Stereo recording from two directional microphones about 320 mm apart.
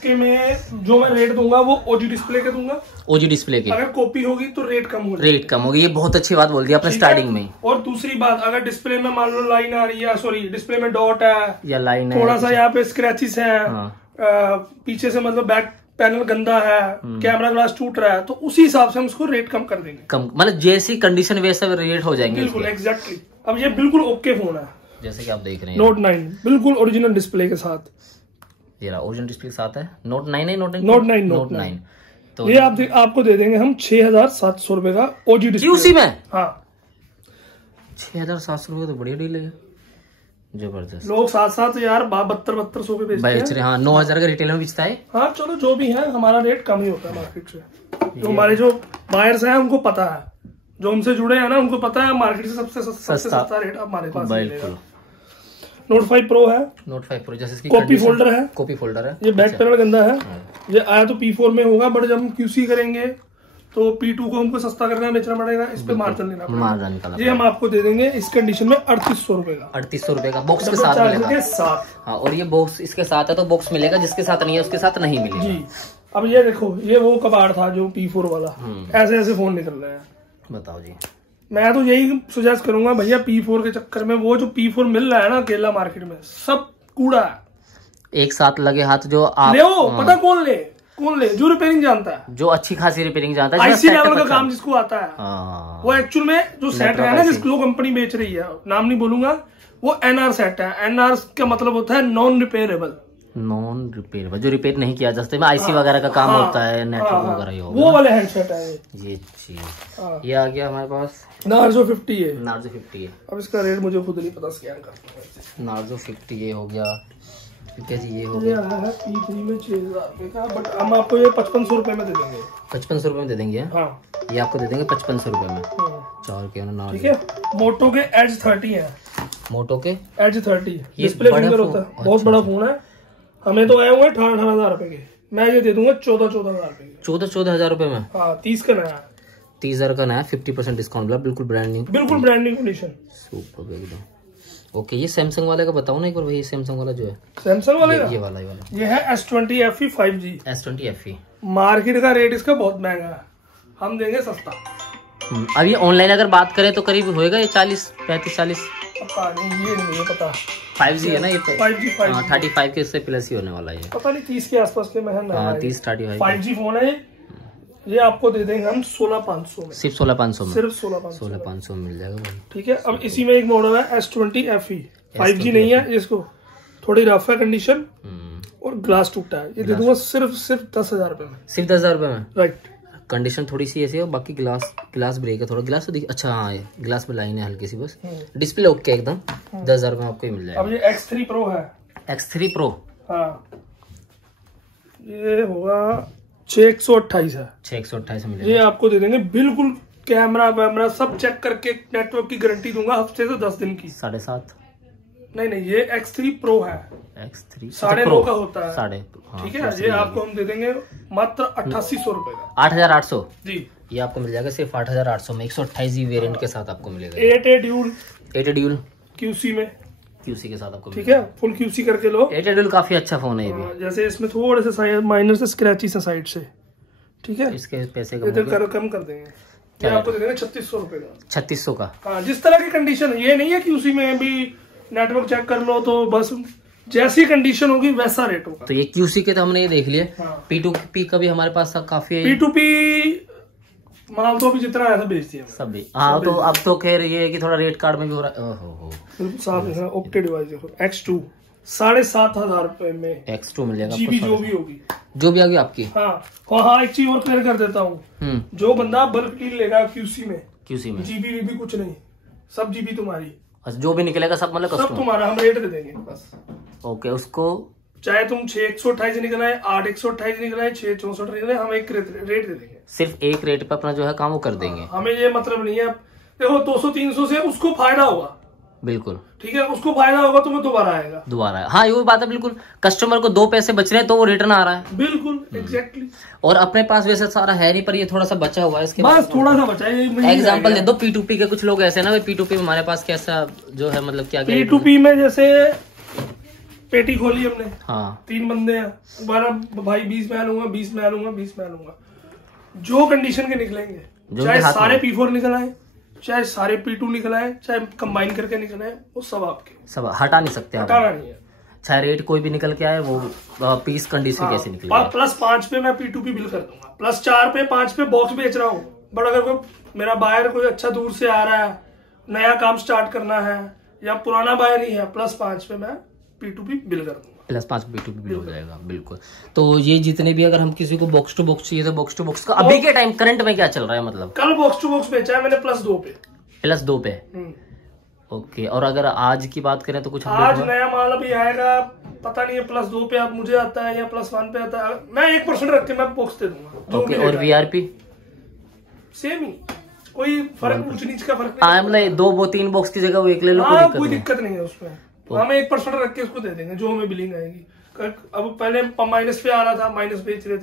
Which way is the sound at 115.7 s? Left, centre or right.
Centre.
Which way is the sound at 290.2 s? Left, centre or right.
Centre.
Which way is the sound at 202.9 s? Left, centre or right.
Centre.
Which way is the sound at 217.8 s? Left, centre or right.
Centre.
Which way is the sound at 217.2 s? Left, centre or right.
Centre.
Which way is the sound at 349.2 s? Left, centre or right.
Centre.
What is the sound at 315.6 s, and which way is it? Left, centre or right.
Speech, centre.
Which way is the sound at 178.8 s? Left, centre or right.
Centre.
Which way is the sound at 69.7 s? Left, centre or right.
Centre.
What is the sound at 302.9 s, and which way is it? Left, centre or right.
Speech, centre.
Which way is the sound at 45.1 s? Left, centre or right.
Centre.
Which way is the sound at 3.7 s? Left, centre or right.
Centre.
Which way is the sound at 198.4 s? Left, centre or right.
Centre.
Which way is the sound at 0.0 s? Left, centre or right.
Right.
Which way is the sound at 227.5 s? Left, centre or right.
Centre.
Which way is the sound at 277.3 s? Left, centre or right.
Centre.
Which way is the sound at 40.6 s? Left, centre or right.
Centre.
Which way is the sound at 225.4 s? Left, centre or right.
Centre.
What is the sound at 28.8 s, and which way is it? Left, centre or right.
A man's voice, centre.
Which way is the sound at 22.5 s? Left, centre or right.
Centre.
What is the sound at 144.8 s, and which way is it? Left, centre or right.
Speech, centre.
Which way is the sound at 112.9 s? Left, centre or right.
Centre.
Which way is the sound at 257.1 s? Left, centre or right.
Centre.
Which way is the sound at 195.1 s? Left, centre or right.
Centre.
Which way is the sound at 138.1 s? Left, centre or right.
Right.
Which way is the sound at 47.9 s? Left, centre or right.
Centre.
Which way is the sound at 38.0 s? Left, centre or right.
Centre.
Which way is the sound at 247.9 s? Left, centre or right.
Centre.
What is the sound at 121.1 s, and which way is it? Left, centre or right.
Speech, centre.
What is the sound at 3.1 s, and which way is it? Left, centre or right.
Speech, centre.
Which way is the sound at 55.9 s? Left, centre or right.
Centre.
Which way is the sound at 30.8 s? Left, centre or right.
Centre.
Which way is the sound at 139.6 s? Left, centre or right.
Centre.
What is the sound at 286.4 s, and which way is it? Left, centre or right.
Speech, centre.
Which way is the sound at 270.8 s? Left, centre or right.
Centre.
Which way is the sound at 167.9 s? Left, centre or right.
Centre.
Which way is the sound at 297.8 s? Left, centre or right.
Centre.